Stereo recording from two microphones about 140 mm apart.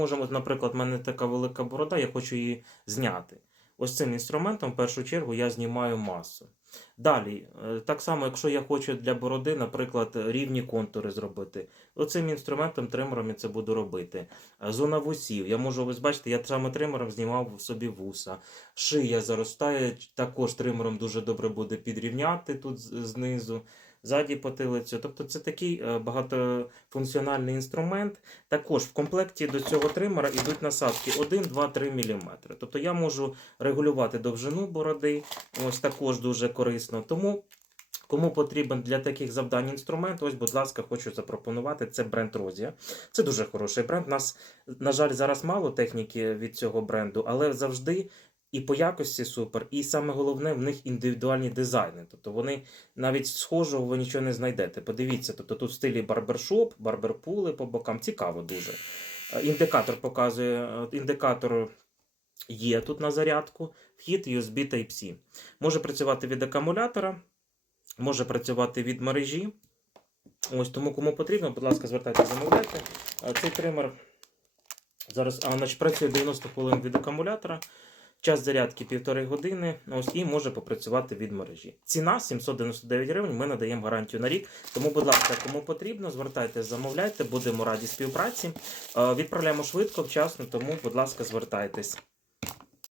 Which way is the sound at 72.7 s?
40° right (ahead or behind).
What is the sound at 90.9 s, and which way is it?
Speech, 20° left (ahead or behind).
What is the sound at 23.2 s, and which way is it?
Speech, 25° left (ahead or behind).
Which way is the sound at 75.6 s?
20° left (ahead or behind).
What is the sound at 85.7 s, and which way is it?
Speech, 25° left (ahead or behind).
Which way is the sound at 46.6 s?
25° left (ahead or behind).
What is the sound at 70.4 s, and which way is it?
Speech, 20° left (ahead or behind).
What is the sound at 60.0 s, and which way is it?
Speech, 25° left (ahead or behind).